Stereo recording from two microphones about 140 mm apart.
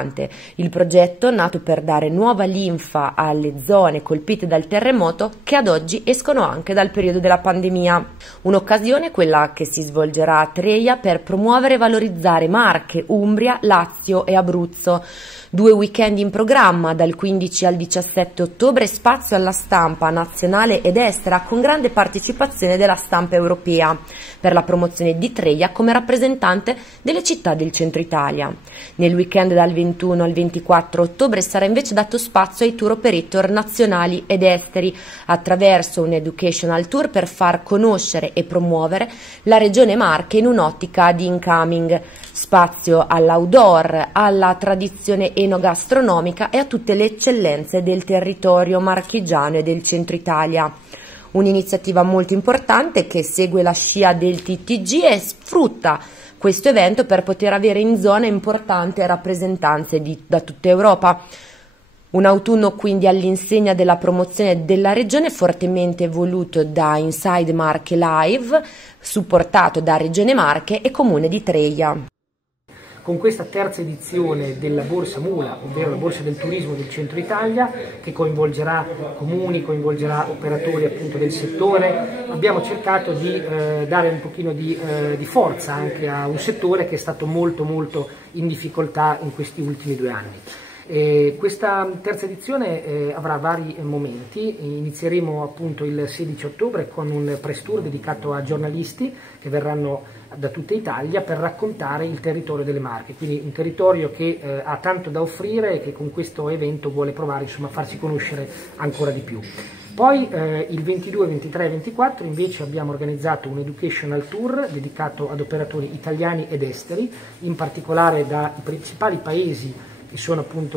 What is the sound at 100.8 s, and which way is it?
Speech, 15° right (ahead or behind).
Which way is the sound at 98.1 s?
15° right (ahead or behind).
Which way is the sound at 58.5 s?
35° right (ahead or behind).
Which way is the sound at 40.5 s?
5° right (ahead or behind).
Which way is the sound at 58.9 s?
20° right (ahead or behind).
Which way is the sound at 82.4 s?
20° right (ahead or behind).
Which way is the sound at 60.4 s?
10° right (ahead or behind).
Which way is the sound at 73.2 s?
15° right (ahead or behind).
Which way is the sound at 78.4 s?
20° right (ahead or behind).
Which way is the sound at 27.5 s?
10° right (ahead or behind).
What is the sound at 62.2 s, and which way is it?
Speech, 5° right (ahead or behind).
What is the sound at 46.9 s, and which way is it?
A woman's voice, 15° right (ahead or behind).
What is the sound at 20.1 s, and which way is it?
A woman's voice, 15° right (ahead or behind).